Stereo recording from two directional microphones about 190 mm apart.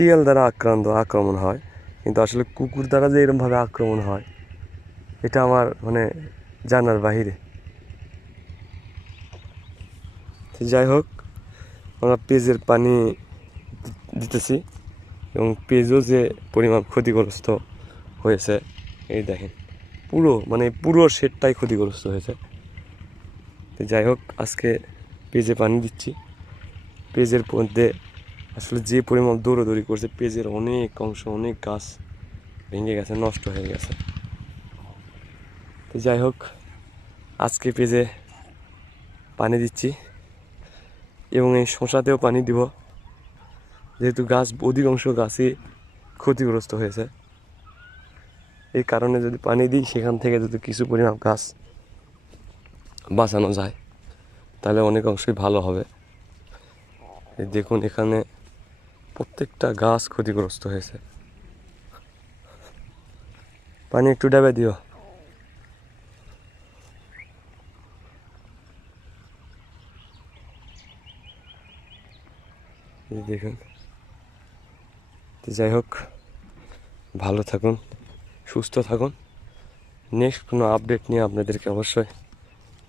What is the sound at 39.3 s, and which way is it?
Speech, 15° right (ahead or behind).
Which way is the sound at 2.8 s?
15° right (ahead or behind).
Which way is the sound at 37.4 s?
10° right (ahead or behind).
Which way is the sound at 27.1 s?
15° right (ahead or behind).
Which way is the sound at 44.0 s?
10° right (ahead or behind).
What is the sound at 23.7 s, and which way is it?
Speech, 10° right (ahead or behind).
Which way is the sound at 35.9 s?
30° right (ahead or behind).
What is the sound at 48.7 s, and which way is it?
Speech, 15° right (ahead or behind).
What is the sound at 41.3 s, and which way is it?
Speech, 10° right (ahead or behind).